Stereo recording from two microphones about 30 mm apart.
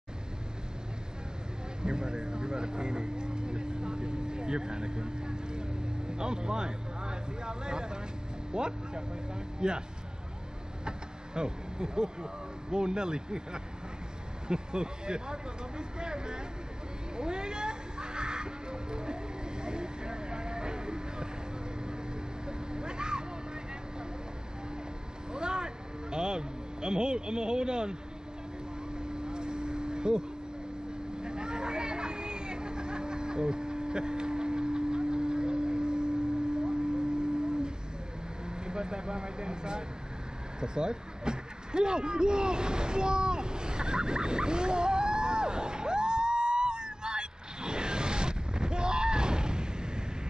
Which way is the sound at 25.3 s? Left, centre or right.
Right.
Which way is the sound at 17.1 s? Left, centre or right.
Right.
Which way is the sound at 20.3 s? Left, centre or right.
Right.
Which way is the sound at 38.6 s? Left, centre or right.
Right.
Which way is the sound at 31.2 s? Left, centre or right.
Right.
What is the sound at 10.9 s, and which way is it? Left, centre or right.
Speech, right.